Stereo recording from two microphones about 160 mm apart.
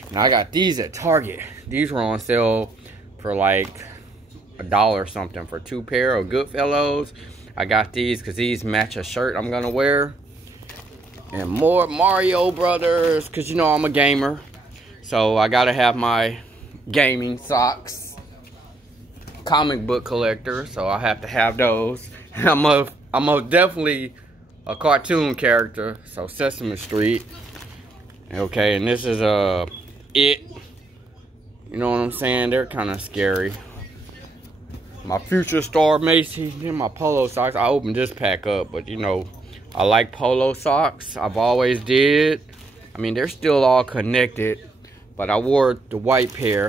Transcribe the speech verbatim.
Now I got these at Target. These were on sale for like a dollar or something for two pair of Goodfellows. I got these because these match a shirt I'm gonna wear. And more Mario Brothers, because you know I'm a gamer. So I gotta have my gaming socks. Comic book collector, so I have to have those. I'm a, I'm a definitely a cartoon character, so Sesame Street. Okay, and this is a uh, It. You know what I'm saying? They're kind of scary. My Future Star Macy, then my polo socks. I opened this pack up, but you know, I like polo socks. I've always did. I mean, they're still all connected, but I wore the white pair.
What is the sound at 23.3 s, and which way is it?
Speech, 10° right (ahead or behind).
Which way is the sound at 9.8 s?
15° right (ahead or behind).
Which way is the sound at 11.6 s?
10° right (ahead or behind).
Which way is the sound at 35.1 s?
15° left (ahead or behind).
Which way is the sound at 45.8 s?
15° right (ahead or behind).